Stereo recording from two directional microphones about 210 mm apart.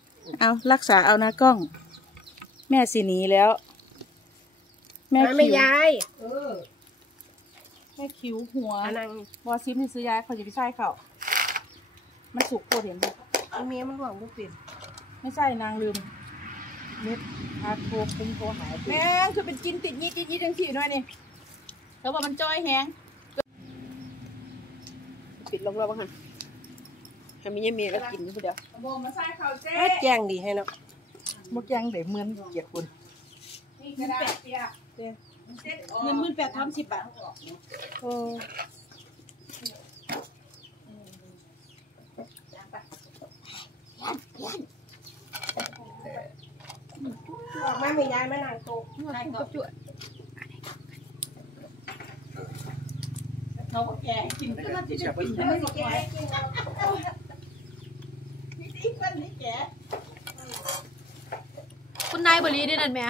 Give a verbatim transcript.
เอารักษาเอานะกล้องแม่สิหนีแล้วแม่ไม่ย้ายเออแม่คิ้วหัวบอซิมที่ซื้อยายเขาจะไปใส่เขามันสุกโคตรเห็นไหมเมียมันหวังว่าเปลี่ยนไม่ใช่นางลืมเม็ดพาโคคุ้มโคหายแม่คือเป็นกินติดยี่ติดยี่ทั้งที่ด้วยนี่แล้วว่ามันจ้อยแห้งปิดลงแล้วบ้างฮะทำมีเงี้ยเมียก็กินอยู่เดียวโบมาใส่ข้าวเจ๊แกงดีให้เนาะโบแกงเดี๋ยวเหมือนเกียดคุณนี่กระดาษเปียกเงินหมื่นแปดทำสิบบาทโอ้บอกแม่ไม่ย้ายแม่นางโตได้ก็จุดเขาแก่กินก็น่าจะได้กินไม่แก่กินนี่ตีกันนี่แก่คุณนายบริได้นั่นไหม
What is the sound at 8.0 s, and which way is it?
Speech, 25° left (ahead or behind).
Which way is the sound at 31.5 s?
10° left (ahead or behind).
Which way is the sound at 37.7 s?
45° right (ahead or behind).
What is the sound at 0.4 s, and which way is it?
Speech, 25° left (ahead or behind).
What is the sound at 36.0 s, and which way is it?
Speech, 30° left (ahead or behind).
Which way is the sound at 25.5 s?
15° left (ahead or behind).